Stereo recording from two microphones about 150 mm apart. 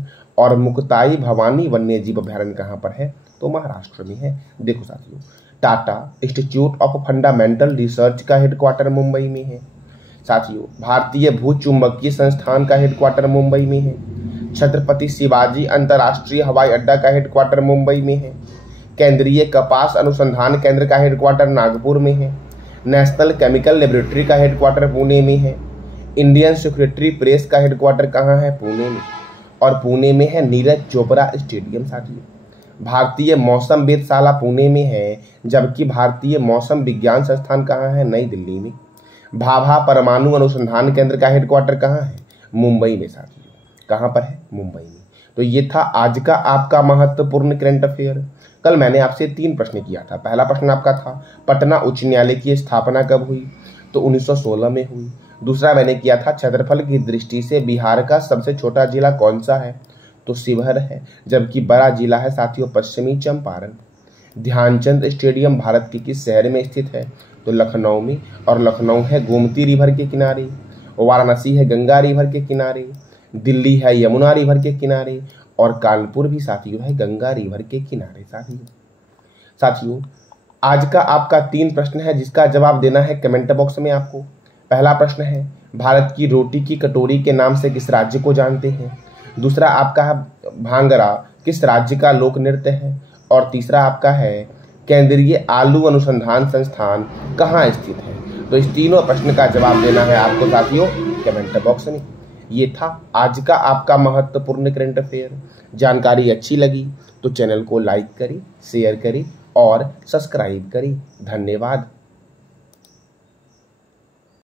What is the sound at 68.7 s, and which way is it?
Speech, 20° right (ahead or behind).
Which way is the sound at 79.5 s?
20° right (ahead or behind).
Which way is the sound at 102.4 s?
25° right (ahead or behind).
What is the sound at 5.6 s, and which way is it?
Speech, 20° right (ahead or behind).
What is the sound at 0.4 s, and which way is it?
Speech, 20° right (ahead or behind).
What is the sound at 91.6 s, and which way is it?
Speech, 25° right (ahead or behind).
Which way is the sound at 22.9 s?
20° right (ahead or behind).